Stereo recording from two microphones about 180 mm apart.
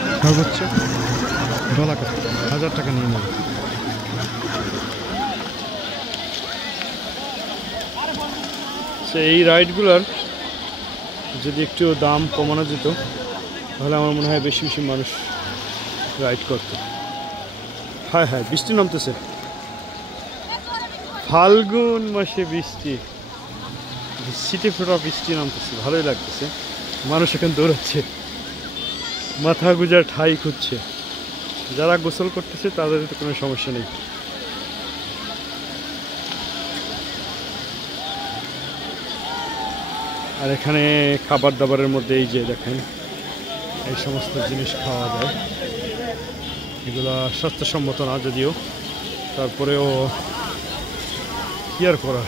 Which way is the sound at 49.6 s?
20° right (ahead or behind).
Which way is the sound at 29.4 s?
Centre (ahead or behind).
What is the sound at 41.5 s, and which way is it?
Speech, 5° right (ahead or behind).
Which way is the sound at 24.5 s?
15° right (ahead or behind).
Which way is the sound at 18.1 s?
25° right (ahead or behind).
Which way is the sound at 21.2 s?
20° right (ahead or behind).